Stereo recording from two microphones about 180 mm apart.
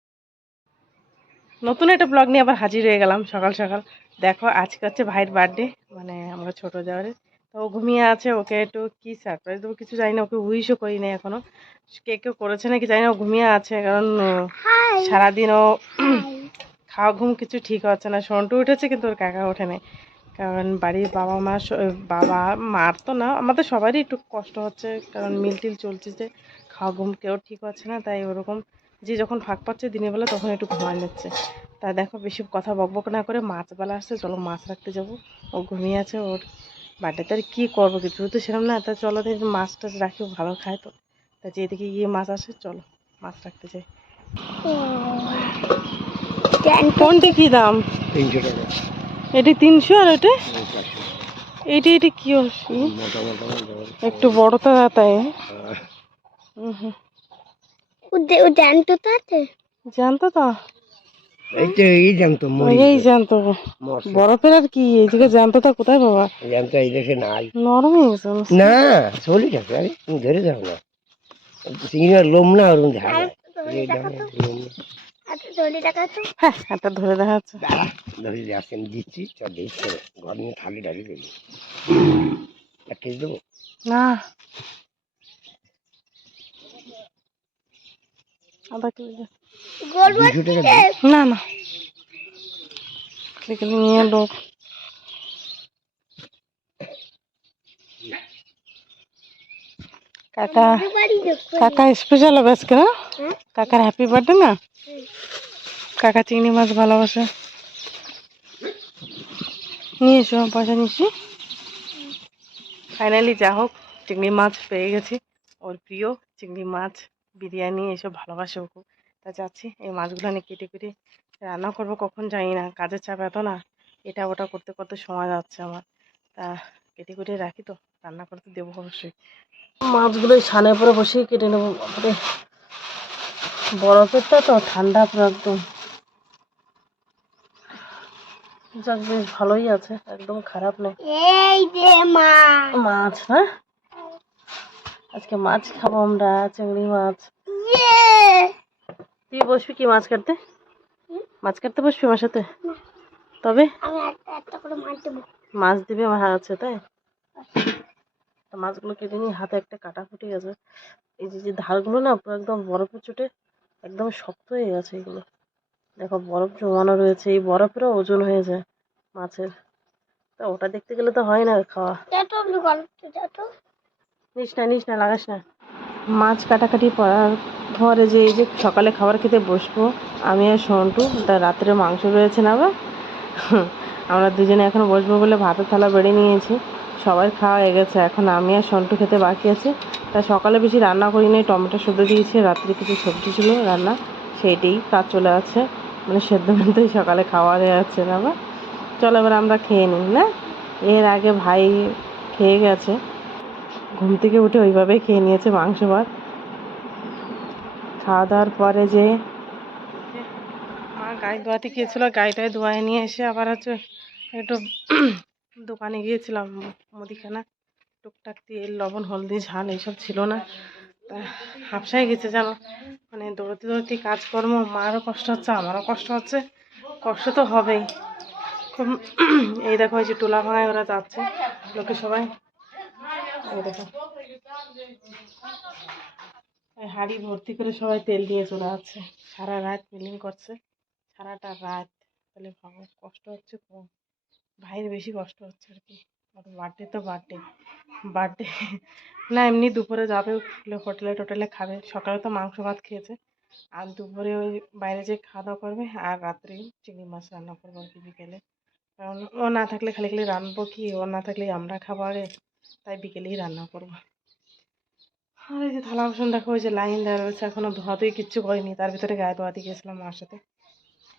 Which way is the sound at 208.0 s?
10° right (ahead or behind).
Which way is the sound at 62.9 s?
40° left (ahead or behind).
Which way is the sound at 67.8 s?
15° left (ahead or behind).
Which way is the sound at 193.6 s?
10° right (ahead or behind).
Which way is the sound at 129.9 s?
15° left (ahead or behind).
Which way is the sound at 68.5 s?
55° left (ahead or behind).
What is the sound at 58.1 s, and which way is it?
A child's voice, 65° left (ahead or behind).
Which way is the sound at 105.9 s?
5° left (ahead or behind).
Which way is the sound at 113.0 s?
10° right (ahead or behind).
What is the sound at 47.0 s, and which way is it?
Speech, 15° left (ahead or behind).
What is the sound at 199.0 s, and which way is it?
Speech, 10° right (ahead or behind).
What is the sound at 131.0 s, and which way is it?
Speech, 20° left (ahead or behind).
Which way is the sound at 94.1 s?
10° right (ahead or behind).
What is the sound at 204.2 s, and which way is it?
A woman's voice, 10° right (ahead or behind).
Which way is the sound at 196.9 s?
10° right (ahead or behind).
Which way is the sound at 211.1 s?
Centre (ahead or behind).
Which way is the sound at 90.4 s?
45° left (ahead or behind).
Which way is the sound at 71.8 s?
45° left (ahead or behind).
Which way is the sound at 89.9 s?
45° left (ahead or behind).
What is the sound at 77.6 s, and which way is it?
Speech, 45° left (ahead or behind).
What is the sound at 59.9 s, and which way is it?
Speech, 15° left (ahead or behind).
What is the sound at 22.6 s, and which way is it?
Speech, centre (ahead or behind).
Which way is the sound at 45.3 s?
50° left (ahead or behind).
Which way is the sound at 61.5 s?
45° left (ahead or behind).